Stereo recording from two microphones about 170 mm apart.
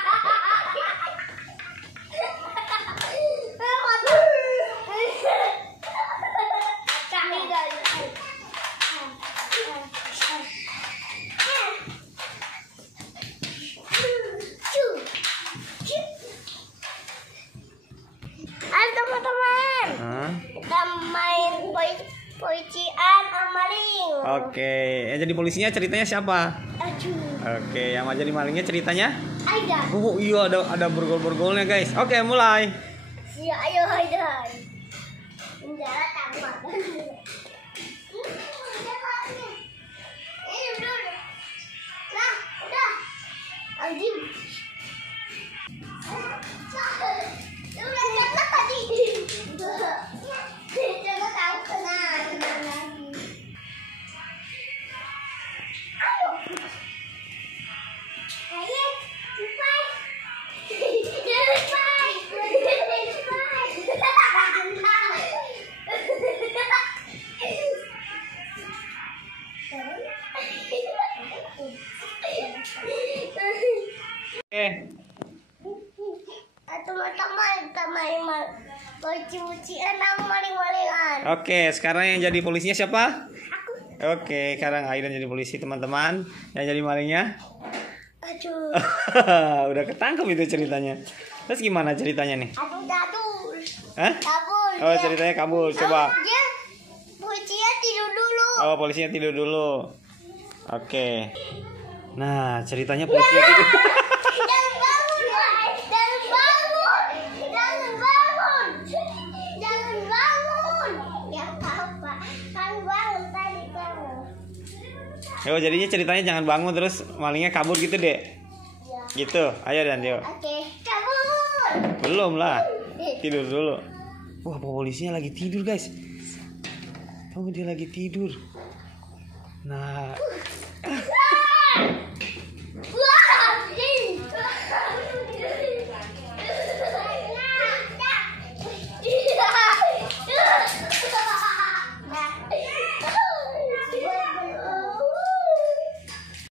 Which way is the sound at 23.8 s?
20° right (ahead or behind).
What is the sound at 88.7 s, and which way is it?
A man's voice, 5° right (ahead or behind).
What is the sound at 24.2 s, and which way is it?
Speech, 5° right (ahead or behind).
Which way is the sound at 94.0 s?
Centre (ahead or behind).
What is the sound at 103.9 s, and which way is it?
Laughter, centre (ahead or behind).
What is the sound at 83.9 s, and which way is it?
A man's voice, 5° right (ahead or behind).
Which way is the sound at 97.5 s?
40° left (ahead or behind).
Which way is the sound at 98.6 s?
5° right (ahead or behind).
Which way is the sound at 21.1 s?
5° left (ahead or behind).